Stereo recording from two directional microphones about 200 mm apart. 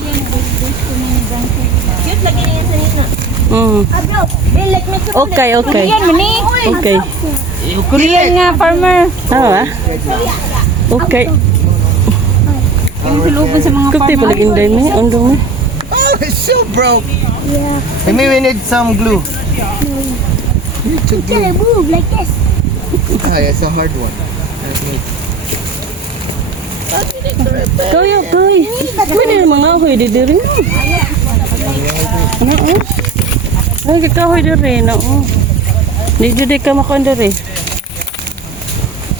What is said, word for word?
Cute lagi niya sa nina. Mm. Okay, okay. Okay. Korean nga, farmer. Ah, okay. Yung siluban sa mga farmer. Kukti pala inday mo, undong mo. Oh, it's so broke. Yeah. Maybe we need some glue. You can move like this. Ah, it's a hard one. Go ya, go. Pwede naman ako i-didi rin. Ano, oh? Ay, kakahoy na rin, oo. Hindi ka makanda rin.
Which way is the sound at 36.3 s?
15° left (ahead or behind).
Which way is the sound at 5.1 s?
15° right (ahead or behind).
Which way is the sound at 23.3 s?
45° right (ahead or behind).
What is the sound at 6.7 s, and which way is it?
Speech, 15° right (ahead or behind).